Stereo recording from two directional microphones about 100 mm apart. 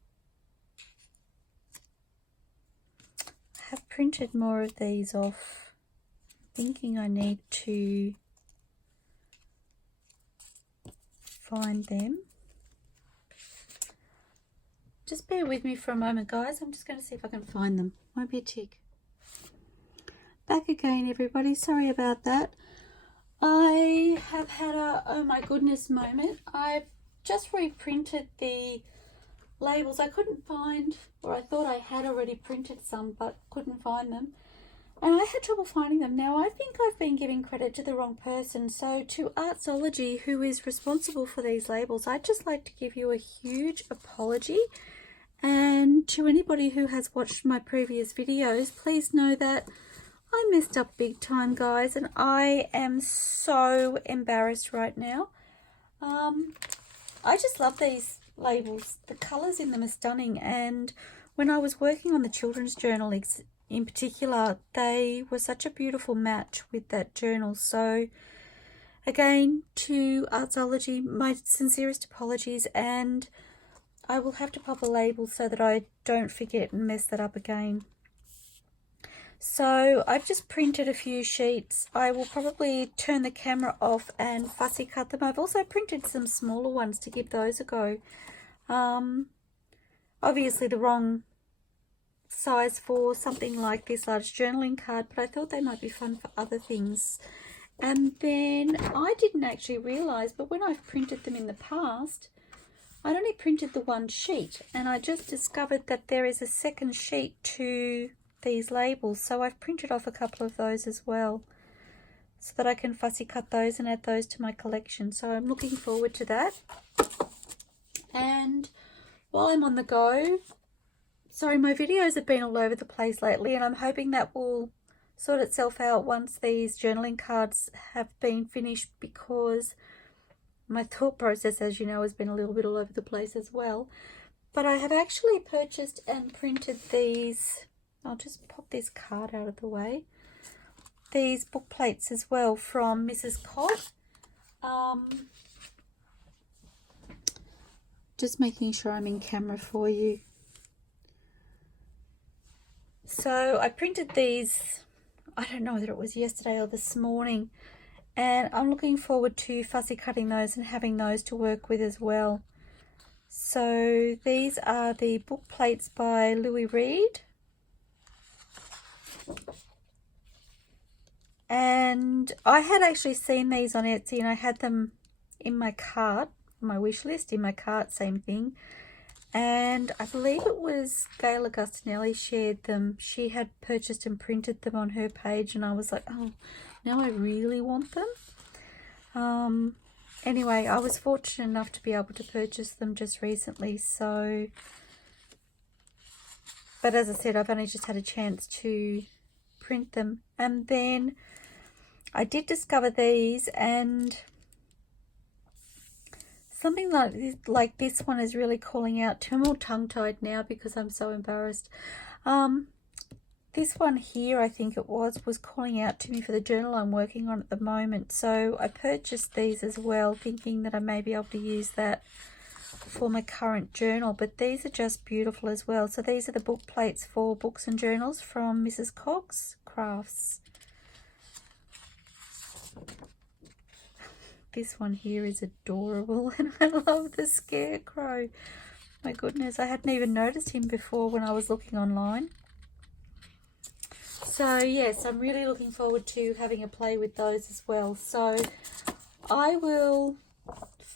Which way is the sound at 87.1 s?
40° left (ahead or behind).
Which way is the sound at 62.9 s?
20° left (ahead or behind).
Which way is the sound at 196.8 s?
25° left (ahead or behind).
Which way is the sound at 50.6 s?
45° left (ahead or behind).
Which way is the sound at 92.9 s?
15° left (ahead or behind).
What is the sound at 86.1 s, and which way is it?
Speech, 50° left (ahead or behind).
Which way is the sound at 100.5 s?
55° left (ahead or behind).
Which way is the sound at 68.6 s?
30° left (ahead or behind).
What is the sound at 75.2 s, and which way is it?
Speech, 50° left (ahead or behind).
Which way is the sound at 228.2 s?
25° left (ahead or behind).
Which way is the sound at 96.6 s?
25° left (ahead or behind).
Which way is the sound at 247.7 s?
45° left (ahead or behind).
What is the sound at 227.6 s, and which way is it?
Speech, 30° left (ahead or behind).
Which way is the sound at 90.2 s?
15° left (ahead or behind).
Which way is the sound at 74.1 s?
40° left (ahead or behind).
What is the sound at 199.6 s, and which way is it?
Speech, 25° left (ahead or behind).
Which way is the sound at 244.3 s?
50° left (ahead or behind).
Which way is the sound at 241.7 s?
25° left (ahead or behind).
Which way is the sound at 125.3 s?
30° left (ahead or behind).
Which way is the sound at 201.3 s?
15° left (ahead or behind).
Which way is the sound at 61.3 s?
20° left (ahead or behind).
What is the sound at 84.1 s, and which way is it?
Speech, 35° left (ahead or behind).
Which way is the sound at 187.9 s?
20° left (ahead or behind).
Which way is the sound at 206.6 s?
30° left (ahead or behind).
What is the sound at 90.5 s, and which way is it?
Speech, 30° left (ahead or behind).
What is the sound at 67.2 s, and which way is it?
Speech, 20° left (ahead or behind).